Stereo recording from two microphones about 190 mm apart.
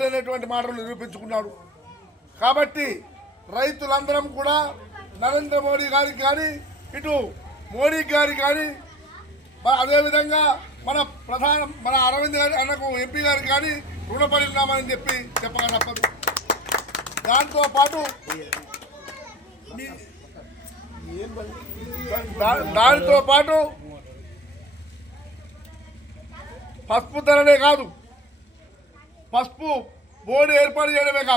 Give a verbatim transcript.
అనేటువంటి మాటలు నిరూపించుకున్నాడు. కాబట్టి రైతులందరం కూడా నరేంద్ర మోడీ గారికి కానీ ఇటు మోడీ గారికి కానీ అదేవిధంగా మన ప్రధాన మన అరవింద్ గారి అన్నకు ఎంపీ గారికి కానీ రుణపడి ఉన్నామని చెప్పి చెప్పక తప్పదు. దాంతో పాటు దానితో పాటు పసుపు ధరనే కాదు, పసుపు బోర్డు ఏర్పాటు చేయడమే కాదు,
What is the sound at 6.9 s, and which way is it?
A man's voice, 10° right (ahead or behind).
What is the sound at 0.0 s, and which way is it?
A man's voice, 5° right (ahead or behind).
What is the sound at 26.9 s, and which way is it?
Speech, 5° left (ahead or behind).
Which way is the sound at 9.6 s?
25° left (ahead or behind).